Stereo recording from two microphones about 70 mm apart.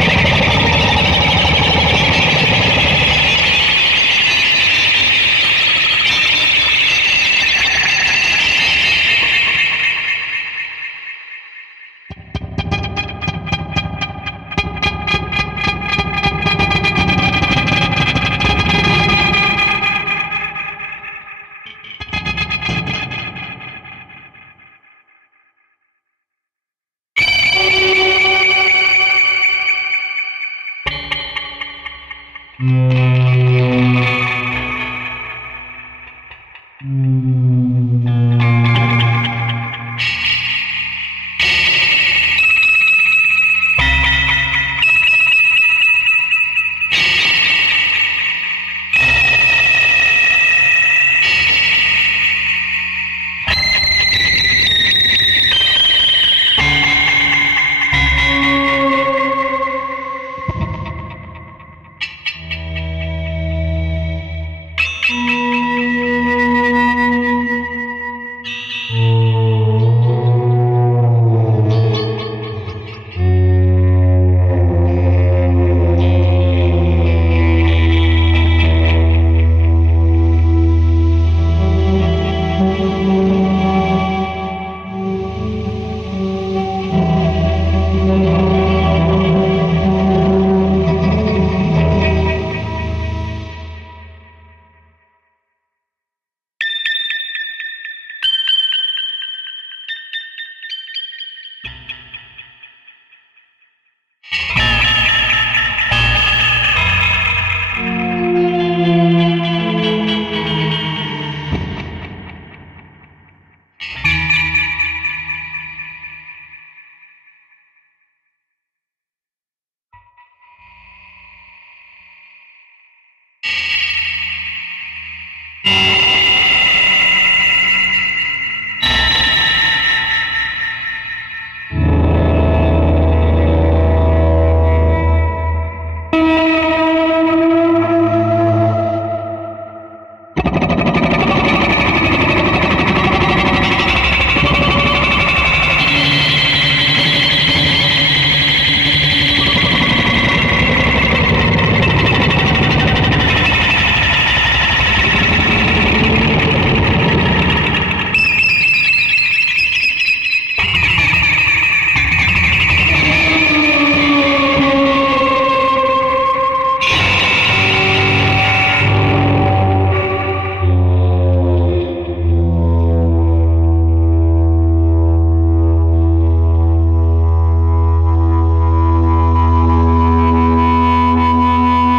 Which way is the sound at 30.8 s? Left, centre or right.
Centre.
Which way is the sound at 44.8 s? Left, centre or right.
Centre.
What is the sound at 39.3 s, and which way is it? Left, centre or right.
Music, left.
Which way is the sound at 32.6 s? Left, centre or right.
Centre.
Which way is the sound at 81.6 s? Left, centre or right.
Centre.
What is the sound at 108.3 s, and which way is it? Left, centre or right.
Music, centre.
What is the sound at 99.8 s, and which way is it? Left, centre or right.
Music, centre.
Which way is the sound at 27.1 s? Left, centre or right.
Centre.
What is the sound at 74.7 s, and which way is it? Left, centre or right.
Music, centre.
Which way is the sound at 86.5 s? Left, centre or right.
Centre.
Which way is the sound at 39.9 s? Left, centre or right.
Centre.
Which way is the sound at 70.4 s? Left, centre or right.
Centre.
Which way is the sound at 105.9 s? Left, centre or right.
Centre.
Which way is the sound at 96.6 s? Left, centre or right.
Centre.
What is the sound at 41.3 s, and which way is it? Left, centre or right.
Music, centre.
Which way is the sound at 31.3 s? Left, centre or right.
Centre.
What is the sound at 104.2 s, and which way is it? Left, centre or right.
Music, centre.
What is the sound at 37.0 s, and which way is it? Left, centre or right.
Music, centre.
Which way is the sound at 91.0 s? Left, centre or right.
Centre.